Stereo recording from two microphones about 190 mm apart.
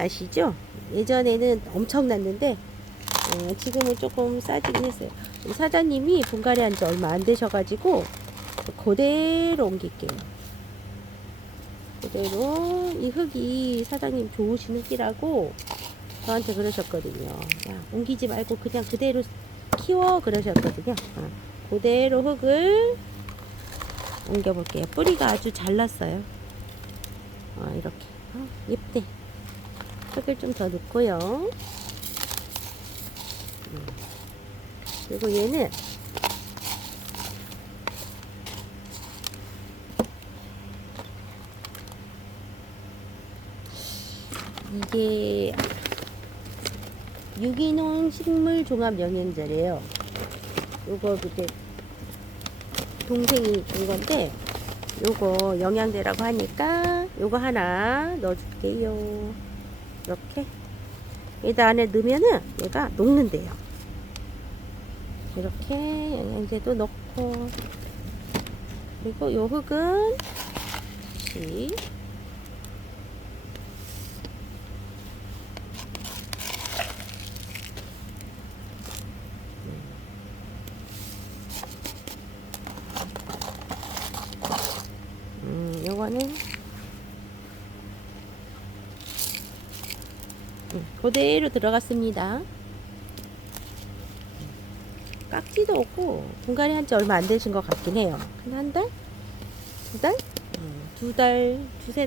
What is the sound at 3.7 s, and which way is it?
Speech, 20° right (ahead or behind).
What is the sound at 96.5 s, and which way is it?
Speech, 25° right (ahead or behind).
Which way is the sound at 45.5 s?
60° right (ahead or behind).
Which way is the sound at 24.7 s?
25° right (ahead or behind).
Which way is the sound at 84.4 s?
25° right (ahead or behind).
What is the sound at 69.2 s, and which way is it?
A woman's voice, 25° right (ahead or behind).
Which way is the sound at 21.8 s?
30° right (ahead or behind).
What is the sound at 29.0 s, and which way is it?
Speech, 20° right (ahead or behind).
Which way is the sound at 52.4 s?
35° right (ahead or behind).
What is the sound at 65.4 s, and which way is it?
A woman's voice, 20° right (ahead or behind).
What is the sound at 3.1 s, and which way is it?
Crumpling, 20° right (ahead or behind).